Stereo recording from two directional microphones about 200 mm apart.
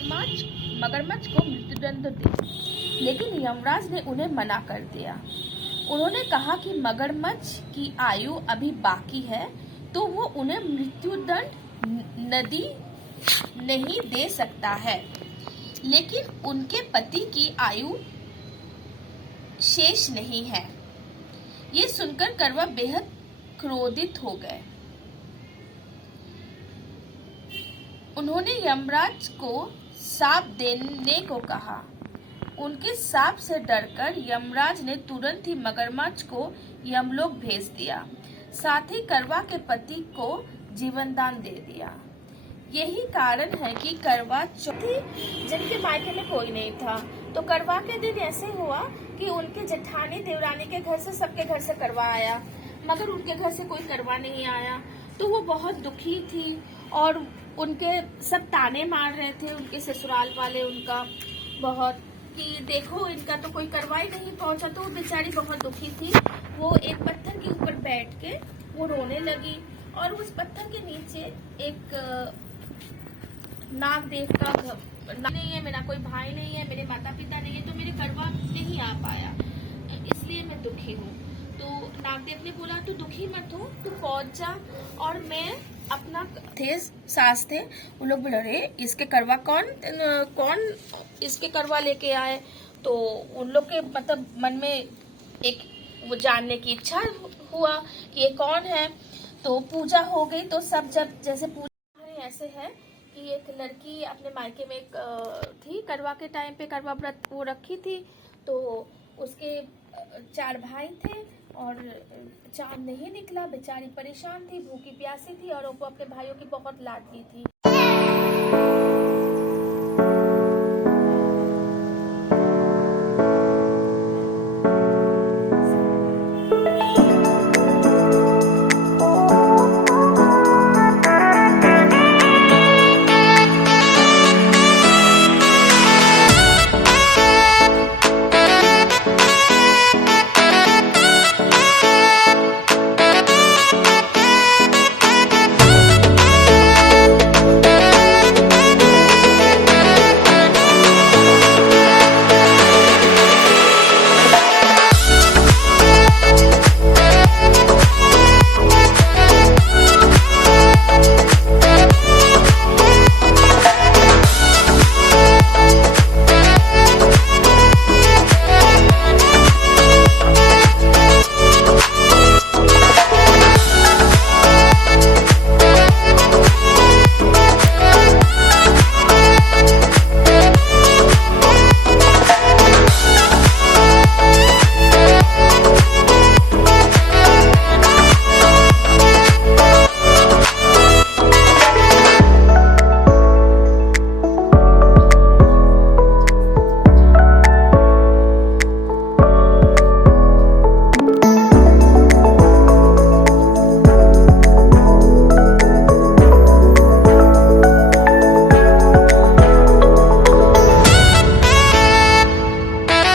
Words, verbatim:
मगरमच्छ को मृत्युदंड दे, लेकिन यमराज ने उन्हें मना कर दिया। उन्होंने कहा कि मगरमच्छ की आयु अभी बाकी है, तो वो उन्हें मृत्युदंड नदी नहीं दे सकता है, लेकिन उनके पति की आयु शेष नहीं है। ये सुनकर कौरव बेहद क्रोधित हो गए। उन्होंने यमराज को शाप देने को कहा। उनके शाप से डरकर यमराज ने तुरंत ही मगरमच्छ को यमलोक भेज दिया, साथ ही कौरव के पति को जीवनदान दे दिया। यही कारण है कि कौरव चौथी जिनके मायके में कोई नहीं था, तो कौरव के दिन ऐसे हुआ कि उनके जेठानी देवरानी के घर से सबके घर से कौरव आया, मगर उनके घर से कोई कौरव नहीं आया। तो वो बहुत दुखी थी और उनके सब ताने मार रहे थे, उनके ससुराल वाले उनका बहुत कि देखो इनका तो कोई कौरव ही नहीं पहुंचा। तो वो बेचारी बहुत दुखी थी। वो एक पत्थर के ऊपर बैठ के वो रोने लगी और उस पत्थर के नीचे एक नाग देव का नहीं है, मेरा कोई भाई नहीं है, मेरे माता पिता नहीं है, तो मेरे कौरव नहीं आ पाया, इसलिए मैं दुखी हूँ। तो नागदेव ने बोला तू दुखी मत हो, तू पहुंच जा और मैं अपना थे सास थे उन लोग बोले अरे इसके कौरव कौन कौन इसके कौरव लेके आए। तो उन लोग के मतलब मन में एक वो जानने की इच्छा हुआ कि ये कौन है। तो पूजा हो गई। तो सब जब जैसे पूजा है ऐसे है कि एक लड़की अपने मायके में थी, कौरव के टाइम पे कौरव व्रत वो रखी थी। तो उसके चार भाई थे और चांद नहीं निकला, बेचारी परेशान थी, भूखी प्यासी थी और वो अपने भाइयों की बहुत लाडली थी।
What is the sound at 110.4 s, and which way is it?
A woman's voice, 35° left (ahead or behind).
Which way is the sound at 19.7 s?
10° left (ahead or behind).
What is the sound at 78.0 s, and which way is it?
A woman's voice, 30° left (ahead or behind).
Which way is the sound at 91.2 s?
25° left (ahead or behind).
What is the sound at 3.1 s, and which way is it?
A woman's voice, 15° left (ahead or behind).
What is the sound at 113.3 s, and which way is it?
A woman's voice, 35° left (ahead or behind).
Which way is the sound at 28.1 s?
10° left (ahead or behind).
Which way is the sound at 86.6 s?
55° left (ahead or behind).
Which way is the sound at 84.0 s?
5° left (ahead or behind).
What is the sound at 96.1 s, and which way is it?
A woman's voice, 5° left (ahead or behind).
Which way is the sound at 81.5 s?
30° left (ahead or behind).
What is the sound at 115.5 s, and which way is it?
A woman's voice, 10° left (ahead or behind).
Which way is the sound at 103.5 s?
Centre (ahead or behind).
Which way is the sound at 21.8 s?
15° left (ahead or behind).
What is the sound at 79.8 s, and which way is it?
Vehicle, 35° left (ahead or behind).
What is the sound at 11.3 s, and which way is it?
A woman's voice, 15° left (ahead or behind).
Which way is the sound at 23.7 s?
15° left (ahead or behind).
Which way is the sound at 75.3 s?
Centre (ahead or behind).